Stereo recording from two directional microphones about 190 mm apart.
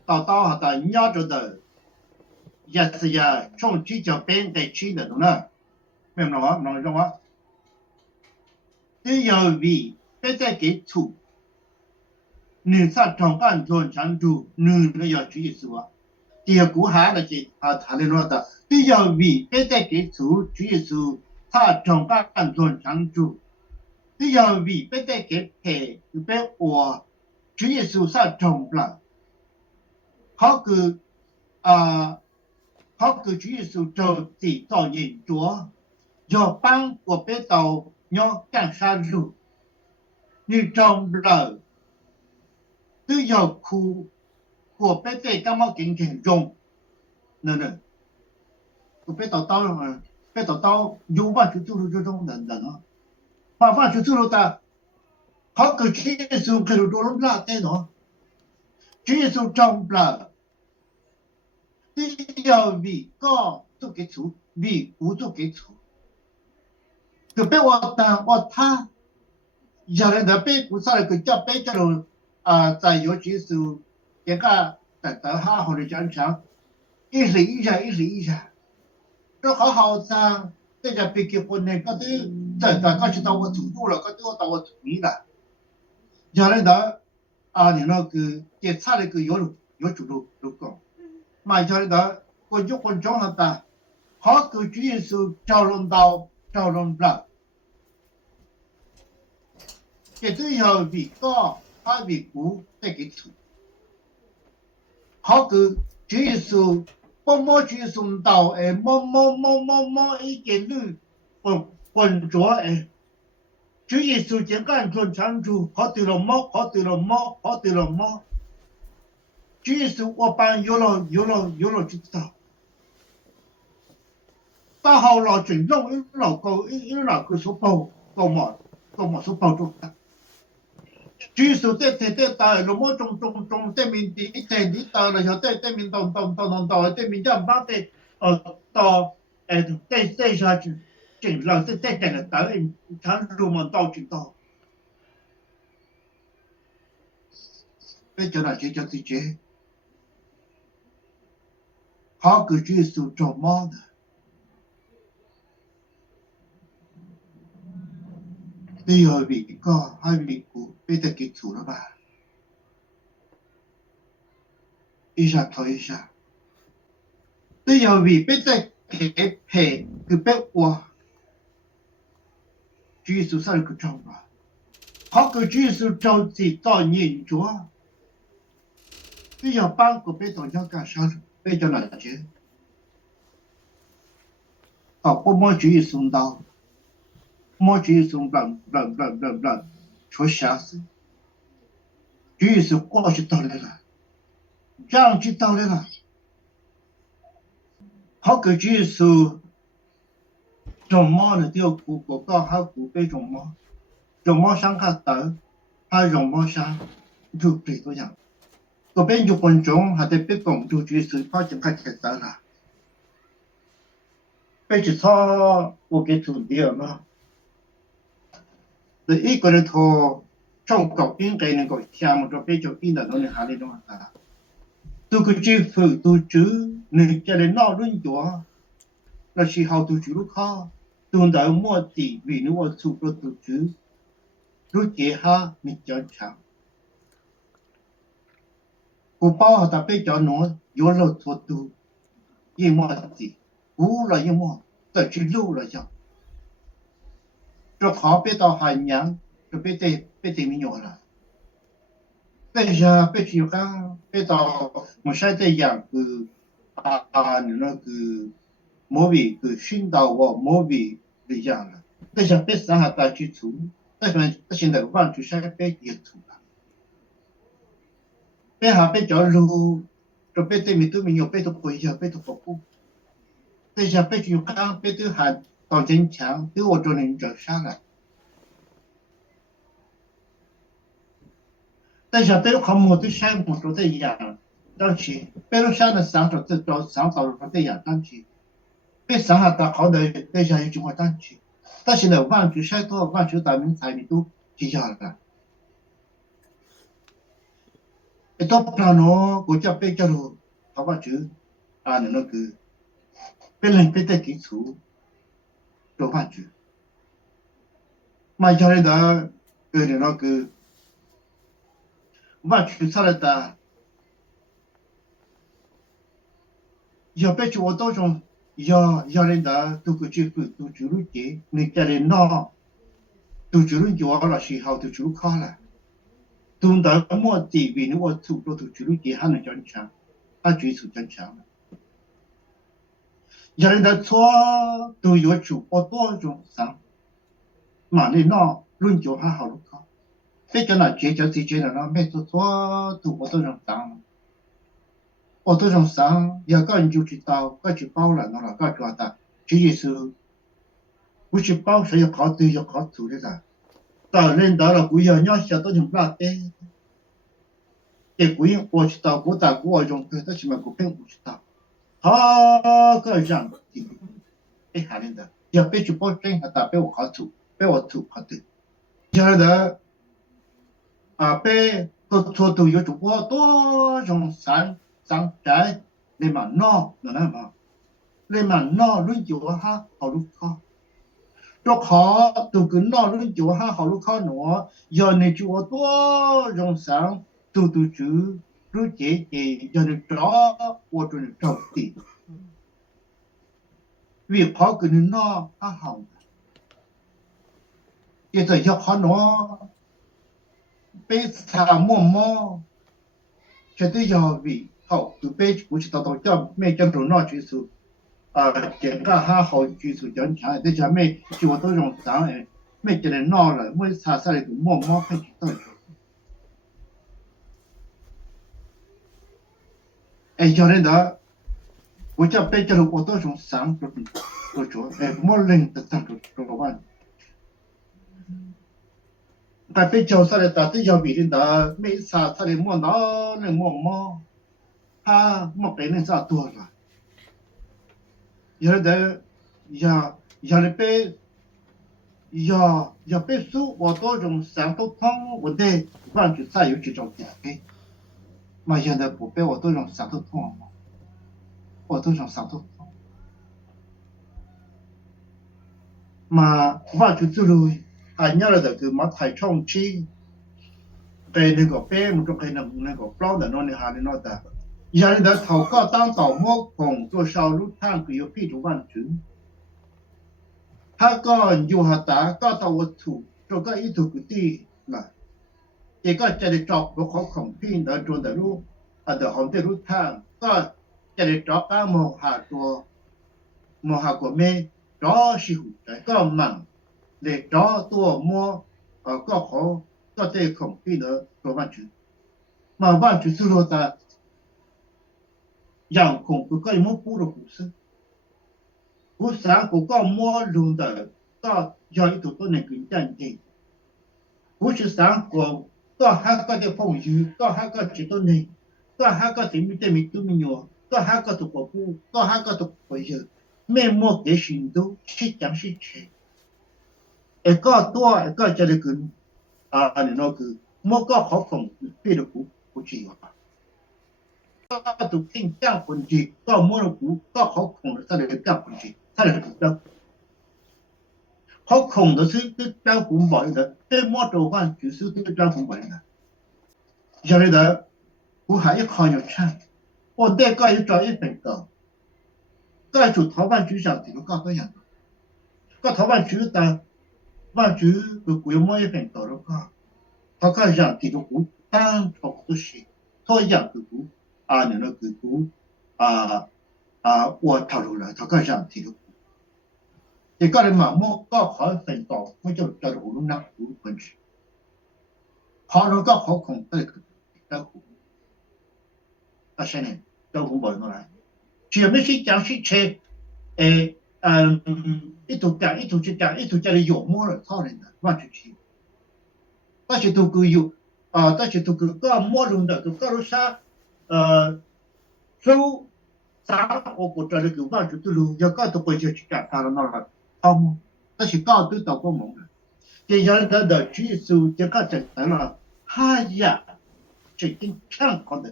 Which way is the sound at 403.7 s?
55° left (ahead or behind).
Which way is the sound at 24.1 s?
55° left (ahead or behind).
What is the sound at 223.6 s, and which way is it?
Speech, 50° left (ahead or behind).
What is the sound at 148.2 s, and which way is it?
Speech, 55° left (ahead or behind).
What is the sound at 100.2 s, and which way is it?
A man's voice, 55° left (ahead or behind).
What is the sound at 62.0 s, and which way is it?
Speech, 55° left (ahead or behind).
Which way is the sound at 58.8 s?
50° left (ahead or behind).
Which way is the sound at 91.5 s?
55° left (ahead or behind).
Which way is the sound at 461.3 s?
55° left (ahead or behind).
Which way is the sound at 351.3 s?
55° left (ahead or behind).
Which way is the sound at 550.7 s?
55° left (ahead or behind).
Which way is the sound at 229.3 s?
55° left (ahead or behind).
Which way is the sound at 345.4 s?
55° left (ahead or behind).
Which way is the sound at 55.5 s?
50° left (ahead or behind).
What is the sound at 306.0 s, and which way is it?
Speech, 55° left (ahead or behind).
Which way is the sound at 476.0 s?
55° left (ahead or behind).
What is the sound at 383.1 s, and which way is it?
Speech, 55° left (ahead or behind).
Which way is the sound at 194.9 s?
55° left (ahead or behind).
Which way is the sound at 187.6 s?
55° left (ahead or behind).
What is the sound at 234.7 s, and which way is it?
Speech, 55° left (ahead or behind).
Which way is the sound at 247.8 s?
55° left (ahead or behind).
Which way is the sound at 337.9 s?
55° left (ahead or behind).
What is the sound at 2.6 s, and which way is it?
Speech, 55° left (ahead or behind).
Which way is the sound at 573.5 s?
55° left (ahead or behind).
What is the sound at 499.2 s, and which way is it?
A man's voice, 55° left (ahead or behind).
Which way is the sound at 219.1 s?
55° left (ahead or behind).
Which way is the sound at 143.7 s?
55° left (ahead or behind).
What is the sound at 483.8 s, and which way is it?
A man's voice, 55° left (ahead or behind).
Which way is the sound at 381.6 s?
55° left (ahead or behind).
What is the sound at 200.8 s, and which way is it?
Speech, 55° left (ahead or behind).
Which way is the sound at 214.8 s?
55° left (ahead or behind).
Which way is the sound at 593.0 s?
55° left (ahead or behind).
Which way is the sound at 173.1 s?
55° left (ahead or behind).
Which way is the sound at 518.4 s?
55° left (ahead or behind).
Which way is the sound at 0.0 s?
55° left (ahead or behind).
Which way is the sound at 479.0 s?
55° left (ahead or behind).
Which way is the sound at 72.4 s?
50° left (ahead or behind).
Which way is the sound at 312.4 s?
55° left (ahead or behind).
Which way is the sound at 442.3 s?
55° left (ahead or behind).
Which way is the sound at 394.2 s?
55° left (ahead or behind).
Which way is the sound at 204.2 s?
55° left (ahead or behind).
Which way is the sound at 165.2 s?
55° left (ahead or behind).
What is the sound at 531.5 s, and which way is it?
A man's voice, 55° left (ahead or behind).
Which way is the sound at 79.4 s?
55° left (ahead or behind).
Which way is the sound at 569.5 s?
55° left (ahead or behind).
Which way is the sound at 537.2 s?
55° left (ahead or behind).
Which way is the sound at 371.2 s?
55° left (ahead or behind).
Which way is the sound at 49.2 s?
55° left (ahead or behind).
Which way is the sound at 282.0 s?
55° left (ahead or behind).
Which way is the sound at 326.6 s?
55° left (ahead or behind).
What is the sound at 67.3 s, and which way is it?
Speech, 50° left (ahead or behind).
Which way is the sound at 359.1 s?
55° left (ahead or behind).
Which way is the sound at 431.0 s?
55° left (ahead or behind).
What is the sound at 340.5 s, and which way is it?
Speech, 55° left (ahead or behind).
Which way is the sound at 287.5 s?
55° left (ahead or behind).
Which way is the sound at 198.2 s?
55° left (ahead or behind).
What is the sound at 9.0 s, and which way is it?
Speech, 55° left (ahead or behind).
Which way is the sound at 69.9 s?
50° left (ahead or behind).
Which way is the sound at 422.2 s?
55° left (ahead or behind).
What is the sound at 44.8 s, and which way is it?
Speech, 55° left (ahead or behind).